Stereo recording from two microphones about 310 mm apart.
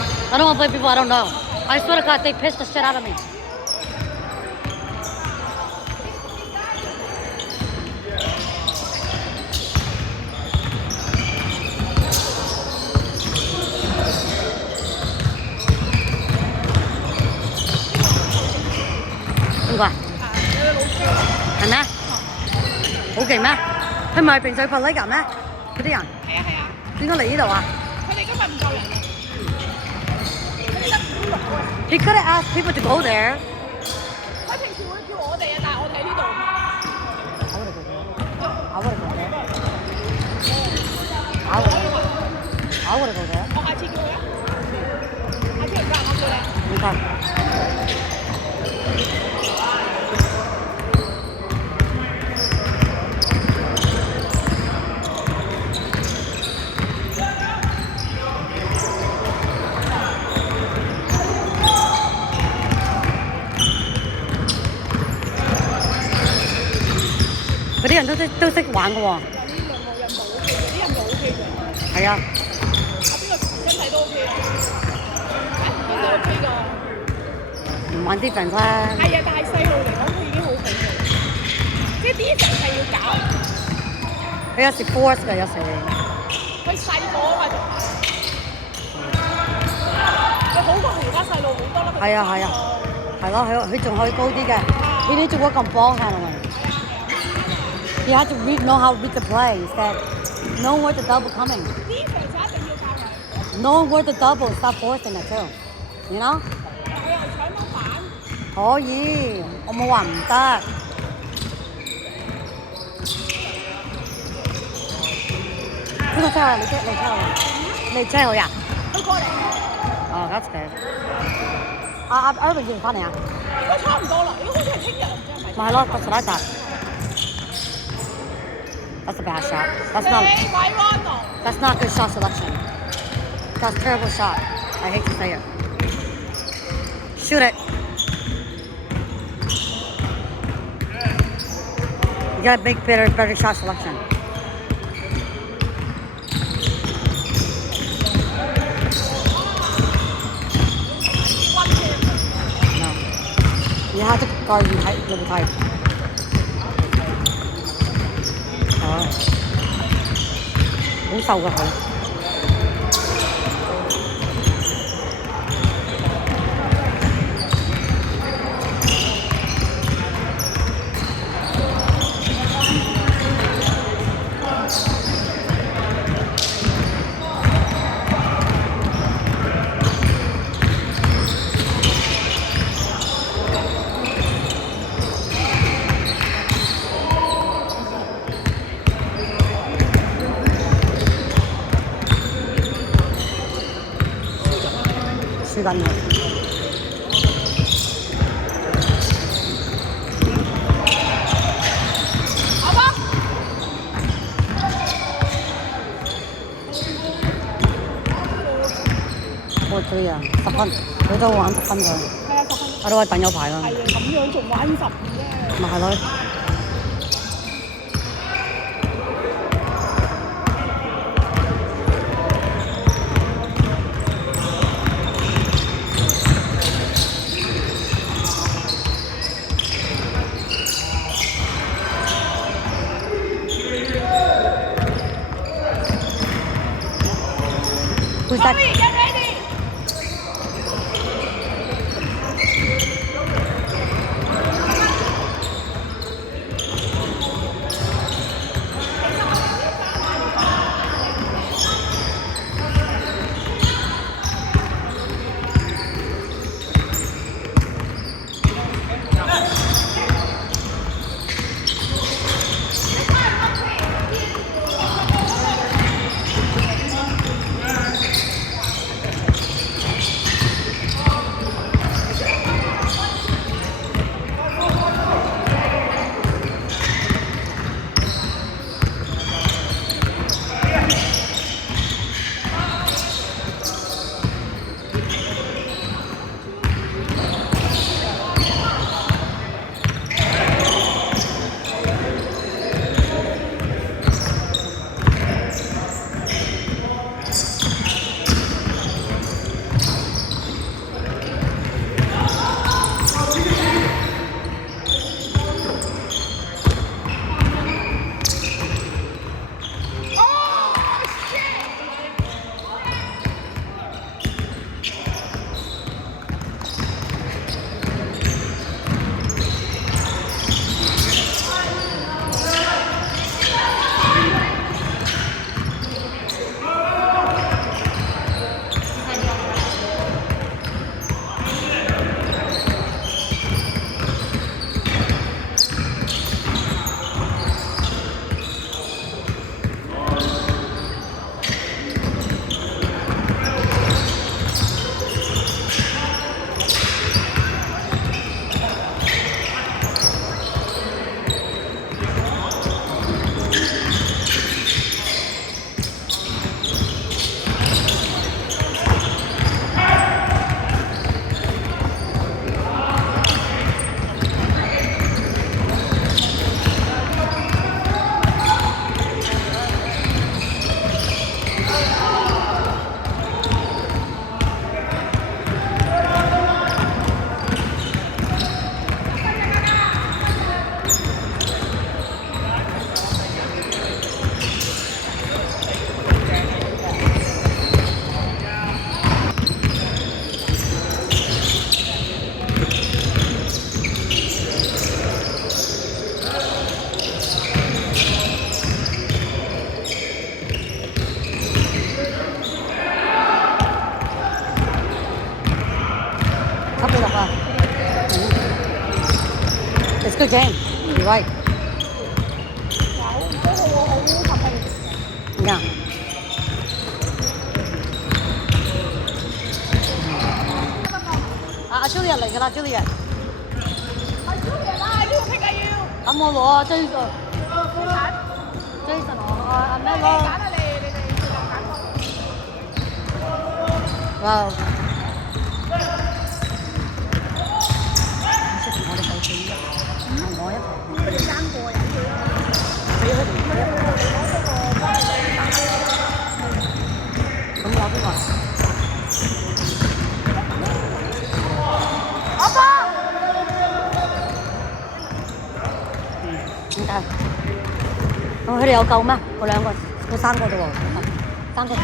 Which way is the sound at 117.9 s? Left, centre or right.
Centre.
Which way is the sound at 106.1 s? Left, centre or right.
Centre.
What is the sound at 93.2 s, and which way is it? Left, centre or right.
Speech, centre.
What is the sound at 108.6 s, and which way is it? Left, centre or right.
Speech, centre.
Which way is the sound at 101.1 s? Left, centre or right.
Centre.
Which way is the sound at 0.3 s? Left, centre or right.
Centre.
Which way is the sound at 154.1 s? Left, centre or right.
Centre.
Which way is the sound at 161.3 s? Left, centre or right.
Centre.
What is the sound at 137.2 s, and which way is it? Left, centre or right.
Speech, centre.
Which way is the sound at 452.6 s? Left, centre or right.
Centre.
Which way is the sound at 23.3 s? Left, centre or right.
Centre.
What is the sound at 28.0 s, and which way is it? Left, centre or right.
Basketball bounce, centre.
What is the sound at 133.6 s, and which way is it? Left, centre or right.
Speech, centre.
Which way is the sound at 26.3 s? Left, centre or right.
Centre.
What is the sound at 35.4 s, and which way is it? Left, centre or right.
Music, centre.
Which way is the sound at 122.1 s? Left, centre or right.
Centre.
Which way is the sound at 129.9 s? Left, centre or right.
Centre.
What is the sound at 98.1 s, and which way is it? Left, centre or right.
Speech, centre.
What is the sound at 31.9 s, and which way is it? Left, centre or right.
Speech, centre.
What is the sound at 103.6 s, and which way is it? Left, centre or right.
Speech, centre.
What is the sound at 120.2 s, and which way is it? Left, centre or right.
Speech, centre.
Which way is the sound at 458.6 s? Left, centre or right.
Centre.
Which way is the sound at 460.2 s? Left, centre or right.
Centre.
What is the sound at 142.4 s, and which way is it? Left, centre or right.
Speech, centre.